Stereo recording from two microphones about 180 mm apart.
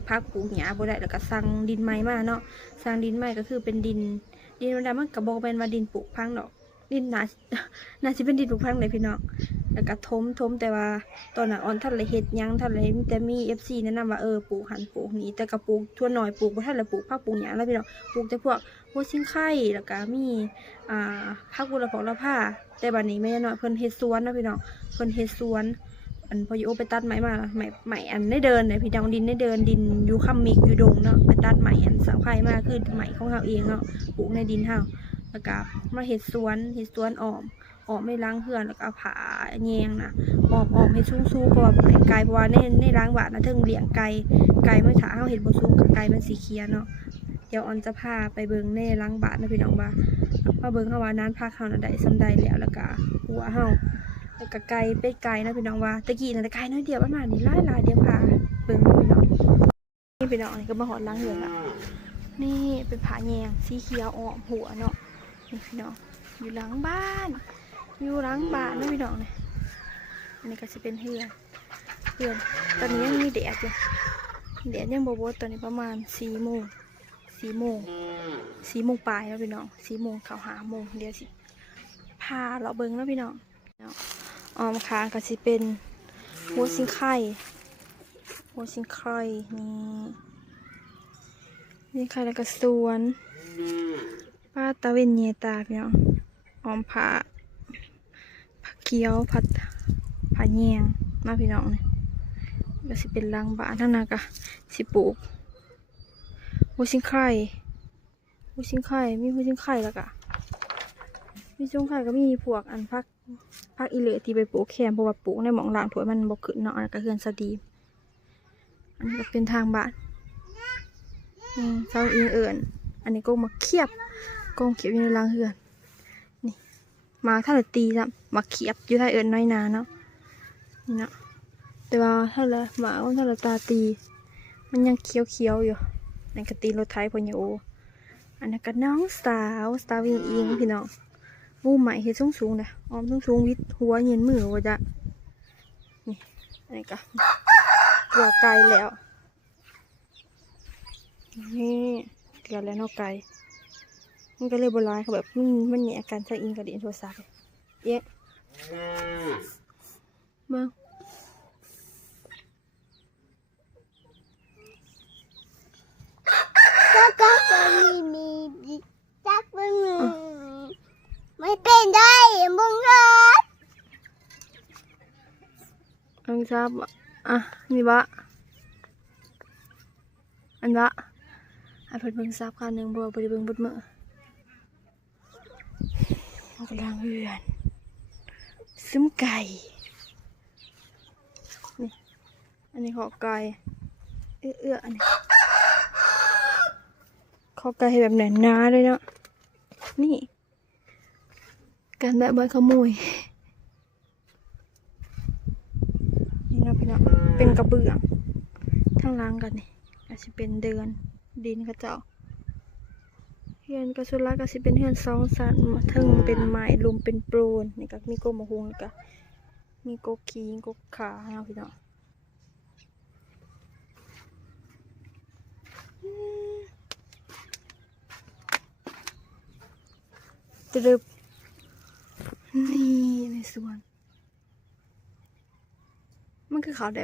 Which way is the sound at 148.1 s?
15° left (ahead or behind).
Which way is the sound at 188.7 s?
10° left (ahead or behind).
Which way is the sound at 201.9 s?
15° right (ahead or behind).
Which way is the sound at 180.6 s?
10° left (ahead or behind).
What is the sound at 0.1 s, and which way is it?
Speech, centre (ahead or behind).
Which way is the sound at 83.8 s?
10° right (ahead or behind).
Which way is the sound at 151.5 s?
5° left (ahead or behind).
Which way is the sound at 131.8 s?
25° left (ahead or behind).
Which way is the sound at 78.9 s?
Centre (ahead or behind).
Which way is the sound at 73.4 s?
5° left (ahead or behind).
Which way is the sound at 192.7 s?
10° left (ahead or behind).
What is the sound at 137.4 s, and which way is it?
Speech, 5° right (ahead or behind).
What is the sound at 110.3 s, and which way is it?
Horse, 30° right (ahead or behind).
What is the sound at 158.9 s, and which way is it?
Moo, 45° left (ahead or behind).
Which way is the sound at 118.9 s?
5° left (ahead or behind).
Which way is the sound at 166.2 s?
55° left (ahead or behind).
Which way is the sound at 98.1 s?
5° right (ahead or behind).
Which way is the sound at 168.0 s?
20° left (ahead or behind).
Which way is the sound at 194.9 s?
35° left (ahead or behind).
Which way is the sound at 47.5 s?
Centre (ahead or behind).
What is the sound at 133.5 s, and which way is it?
Speech, 15° left (ahead or behind).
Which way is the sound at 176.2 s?
5° left (ahead or behind).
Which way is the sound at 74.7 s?
5° left (ahead or behind).